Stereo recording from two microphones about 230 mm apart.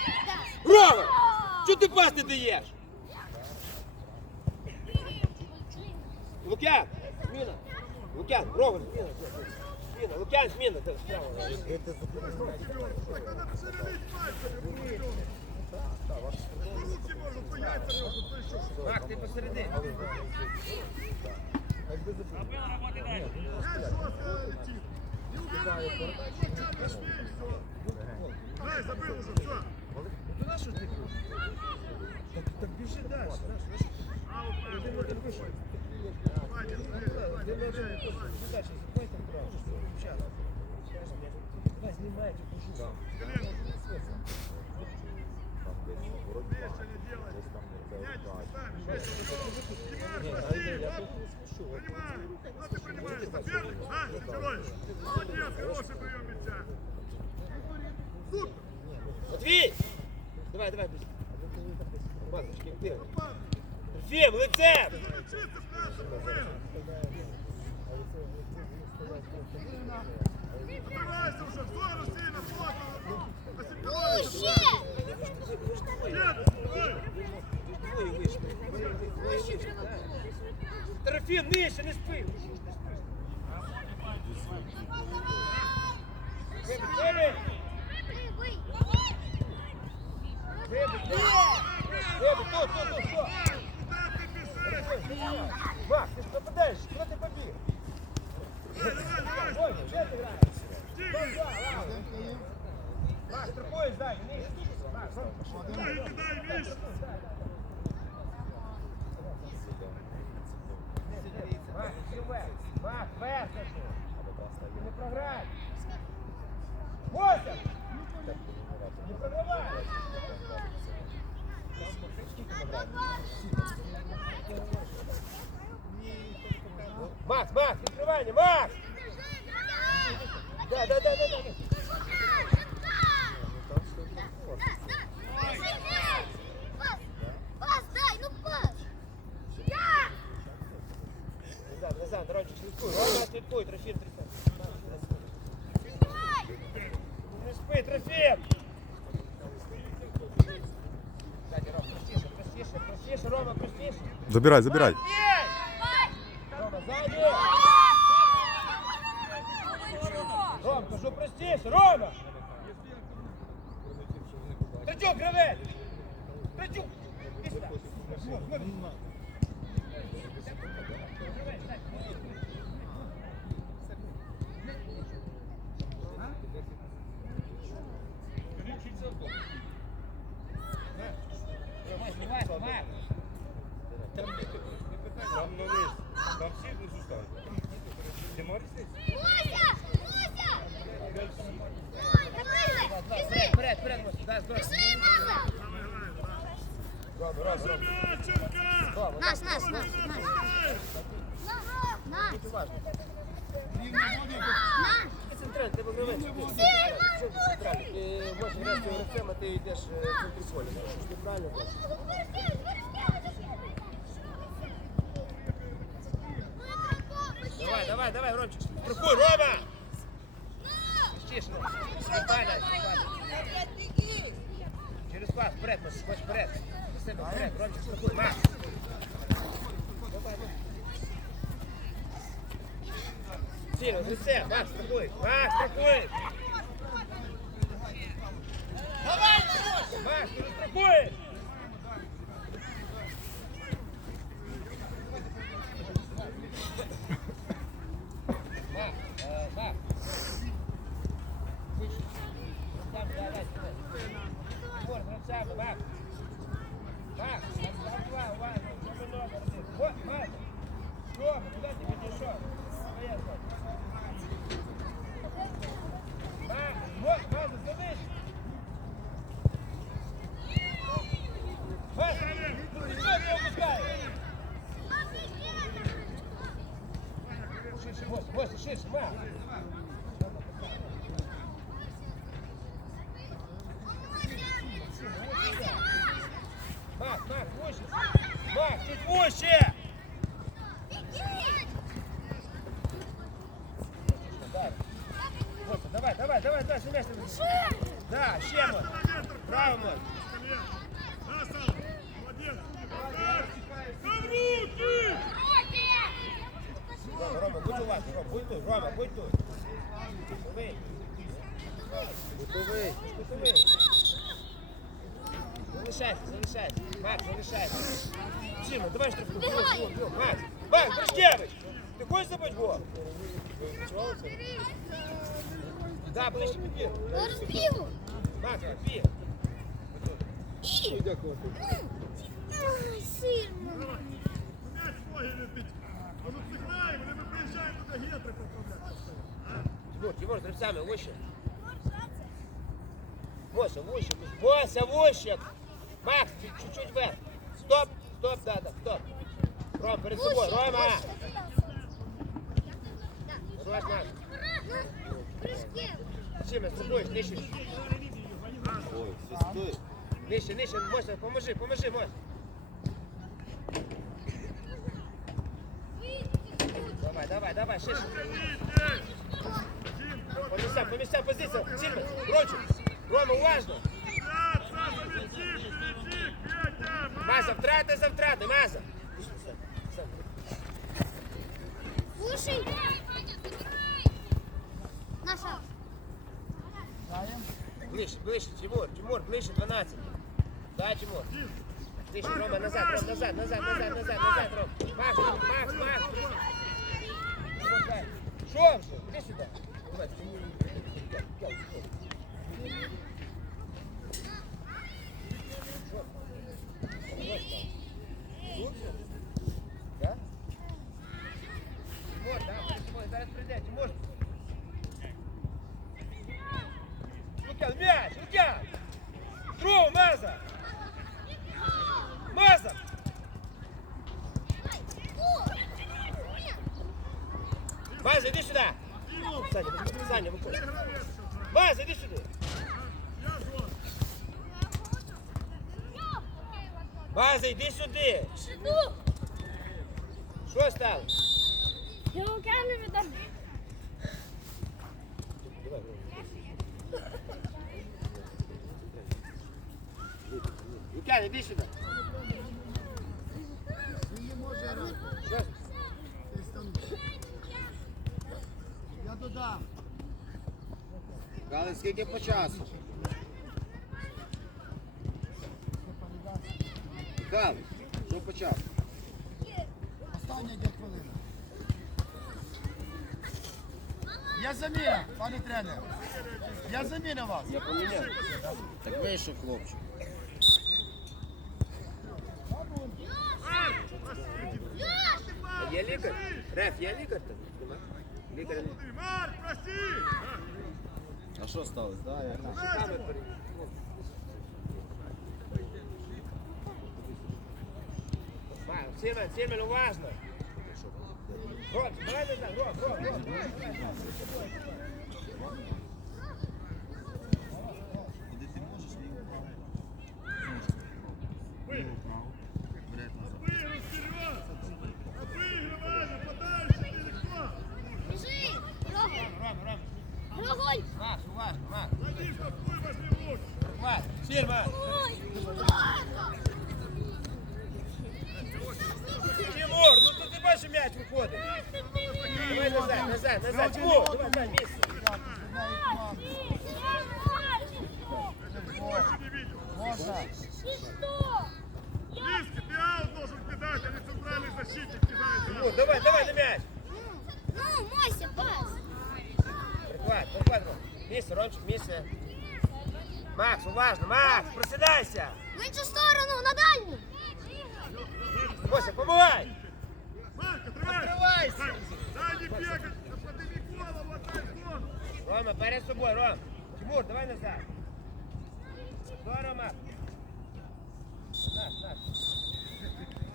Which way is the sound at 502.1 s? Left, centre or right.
Left.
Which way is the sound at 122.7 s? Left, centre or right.
Centre.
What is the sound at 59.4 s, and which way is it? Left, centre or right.
A man's voice, left.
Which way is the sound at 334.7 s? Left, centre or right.
Left.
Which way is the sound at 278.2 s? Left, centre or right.
Left.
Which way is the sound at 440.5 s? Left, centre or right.
Left.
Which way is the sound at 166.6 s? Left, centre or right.
Left.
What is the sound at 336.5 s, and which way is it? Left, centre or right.
Vehicle, left.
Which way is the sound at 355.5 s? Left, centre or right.
Left.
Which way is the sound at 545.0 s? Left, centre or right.
Centre.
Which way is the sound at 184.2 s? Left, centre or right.
Centre.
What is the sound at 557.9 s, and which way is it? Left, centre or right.
Vehicle, right.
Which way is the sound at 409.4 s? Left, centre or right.
Right.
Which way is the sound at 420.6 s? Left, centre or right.
Right.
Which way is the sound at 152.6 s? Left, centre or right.
Left.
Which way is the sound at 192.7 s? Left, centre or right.
Left.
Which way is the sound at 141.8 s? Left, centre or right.
Left.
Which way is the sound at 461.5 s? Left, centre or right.
Right.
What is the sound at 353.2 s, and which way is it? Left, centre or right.
Vehicle, left.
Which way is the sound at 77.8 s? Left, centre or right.
Left.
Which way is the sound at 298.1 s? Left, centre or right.
Left.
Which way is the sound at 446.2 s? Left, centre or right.
Centre.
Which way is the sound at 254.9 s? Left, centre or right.
Left.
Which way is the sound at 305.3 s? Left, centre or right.
Right.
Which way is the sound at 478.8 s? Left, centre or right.
Right.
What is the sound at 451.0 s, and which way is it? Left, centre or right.
Speech, left.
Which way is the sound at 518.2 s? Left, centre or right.
Left.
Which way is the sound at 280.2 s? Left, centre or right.
Right.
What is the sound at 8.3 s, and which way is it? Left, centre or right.
Speech, left.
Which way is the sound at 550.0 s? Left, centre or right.
Left.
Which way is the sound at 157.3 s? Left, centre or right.
Centre.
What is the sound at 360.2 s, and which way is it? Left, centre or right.
Speech, left.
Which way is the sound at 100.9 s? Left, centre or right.
Right.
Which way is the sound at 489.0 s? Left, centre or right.
Centre.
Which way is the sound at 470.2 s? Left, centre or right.
Left.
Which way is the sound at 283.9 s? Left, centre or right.
Left.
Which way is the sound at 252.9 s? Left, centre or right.
Left.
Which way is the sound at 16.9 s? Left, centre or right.
Centre.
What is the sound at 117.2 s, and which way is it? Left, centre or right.
Basketball bounce, centre.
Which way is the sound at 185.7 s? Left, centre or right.
Centre.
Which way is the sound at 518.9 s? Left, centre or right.
Left.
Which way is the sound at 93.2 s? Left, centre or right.
Centre.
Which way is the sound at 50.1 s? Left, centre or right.
Centre.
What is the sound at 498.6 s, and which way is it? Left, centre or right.
Speech, left.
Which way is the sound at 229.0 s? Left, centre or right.
Centre.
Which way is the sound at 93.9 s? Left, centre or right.
Right.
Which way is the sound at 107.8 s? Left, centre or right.
Right.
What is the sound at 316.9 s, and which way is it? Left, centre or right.
Speech, left.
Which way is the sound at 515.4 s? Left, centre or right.
Right.